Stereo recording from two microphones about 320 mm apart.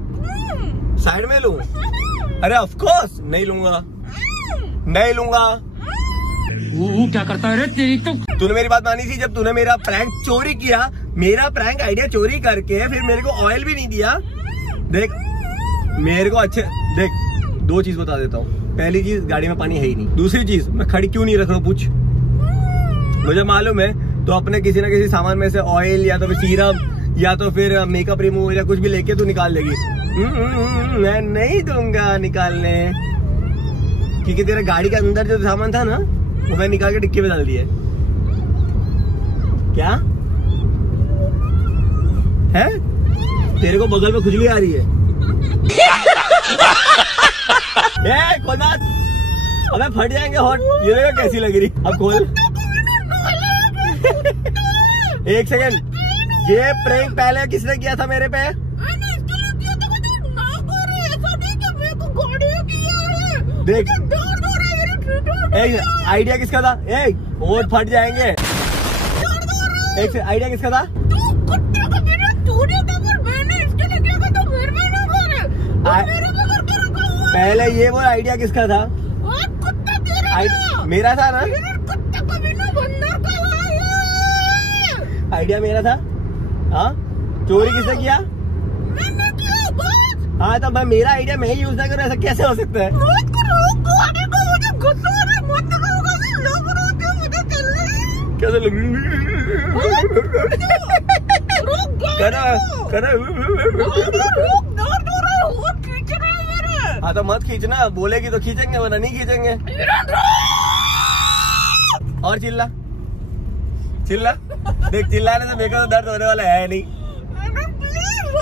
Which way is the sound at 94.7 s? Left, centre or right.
Centre.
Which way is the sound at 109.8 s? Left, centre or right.
Centre.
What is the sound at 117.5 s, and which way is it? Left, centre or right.
Vehicle, centre.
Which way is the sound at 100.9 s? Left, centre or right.
Centre.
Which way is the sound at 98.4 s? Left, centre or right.
Centre.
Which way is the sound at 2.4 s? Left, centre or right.
Centre.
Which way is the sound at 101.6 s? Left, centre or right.
Centre.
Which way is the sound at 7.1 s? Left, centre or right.
Centre.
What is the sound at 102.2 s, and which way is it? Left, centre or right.
Speech, centre.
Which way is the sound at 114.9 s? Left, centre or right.
Centre.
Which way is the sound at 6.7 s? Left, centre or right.
Centre.